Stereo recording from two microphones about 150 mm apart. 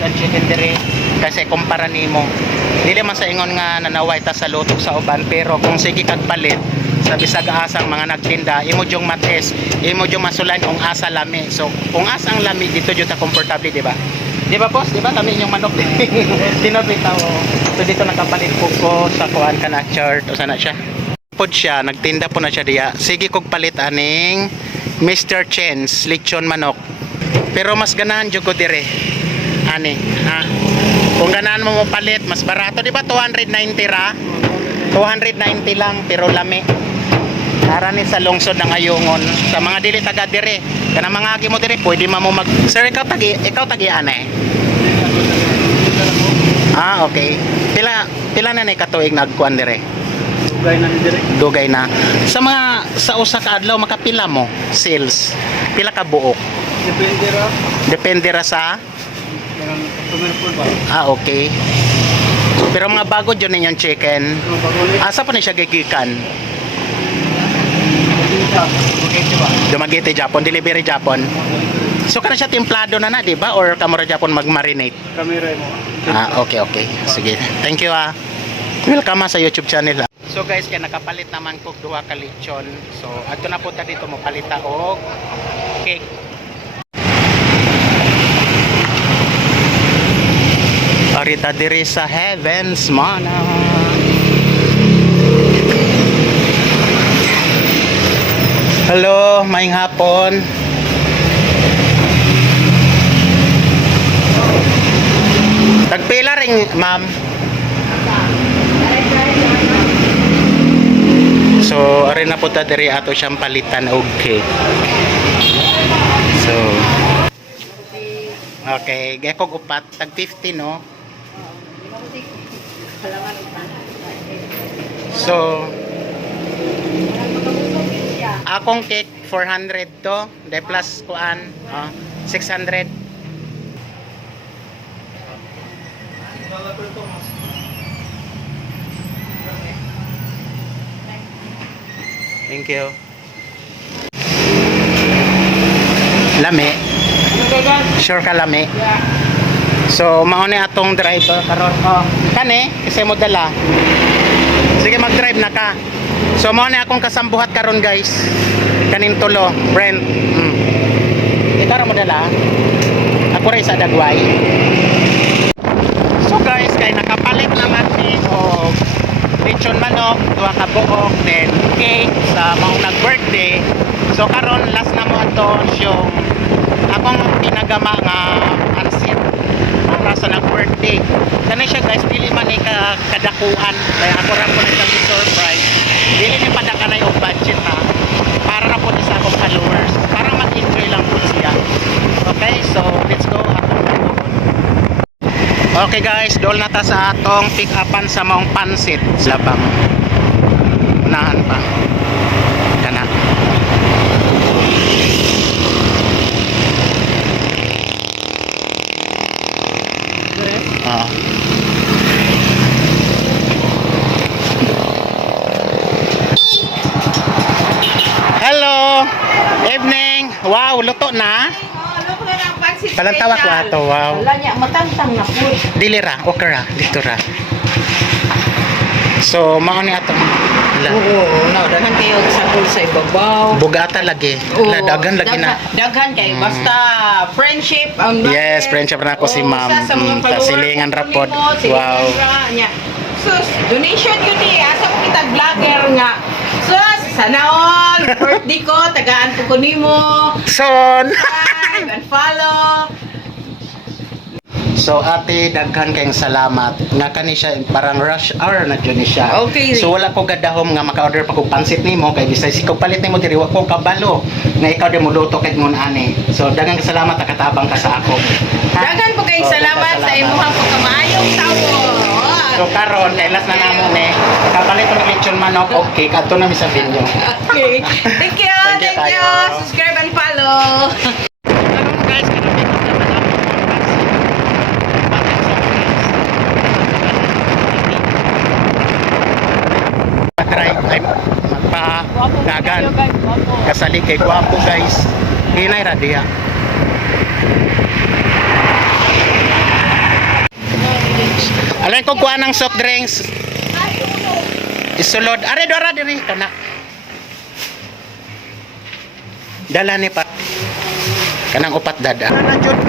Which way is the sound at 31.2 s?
Centre (ahead or behind).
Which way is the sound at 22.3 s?
Centre (ahead or behind).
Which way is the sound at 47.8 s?
20° left (ahead or behind).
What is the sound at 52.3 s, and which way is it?
Speech, 35° left (ahead or behind).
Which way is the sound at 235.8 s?
35° left (ahead or behind).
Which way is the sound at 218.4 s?
5° left (ahead or behind).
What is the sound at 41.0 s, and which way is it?
Speech, 10° left (ahead or behind).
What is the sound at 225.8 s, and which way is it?
Speech, 10° left (ahead or behind).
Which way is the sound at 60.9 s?
20° left (ahead or behind).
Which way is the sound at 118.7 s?
Centre (ahead or behind).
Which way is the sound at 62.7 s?
25° left (ahead or behind).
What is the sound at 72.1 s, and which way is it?
Speech, 30° left (ahead or behind).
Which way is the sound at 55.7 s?
15° left (ahead or behind).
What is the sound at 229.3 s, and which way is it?
A man's voice, 5° left (ahead or behind).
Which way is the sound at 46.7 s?
20° left (ahead or behind).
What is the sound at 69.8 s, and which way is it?
Speech, 15° left (ahead or behind).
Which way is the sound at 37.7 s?
20° left (ahead or behind).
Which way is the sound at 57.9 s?
15° left (ahead or behind).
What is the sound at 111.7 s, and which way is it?
Speech, centre (ahead or behind).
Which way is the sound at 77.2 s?
10° left (ahead or behind).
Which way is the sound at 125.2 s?
10° left (ahead or behind).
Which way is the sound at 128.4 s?
10° left (ahead or behind).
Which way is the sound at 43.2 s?
20° left (ahead or behind).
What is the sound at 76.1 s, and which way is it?
Speech, 25° left (ahead or behind).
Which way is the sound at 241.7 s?
10° left (ahead or behind).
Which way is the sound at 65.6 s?
10° left (ahead or behind).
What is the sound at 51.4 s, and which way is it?
Speech, 25° left (ahead or behind).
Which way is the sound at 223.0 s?
20° left (ahead or behind).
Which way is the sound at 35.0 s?
20° left (ahead or behind).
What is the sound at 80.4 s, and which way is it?
Speech, 5° right (ahead or behind).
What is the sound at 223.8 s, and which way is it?
Speech, 5° left (ahead or behind).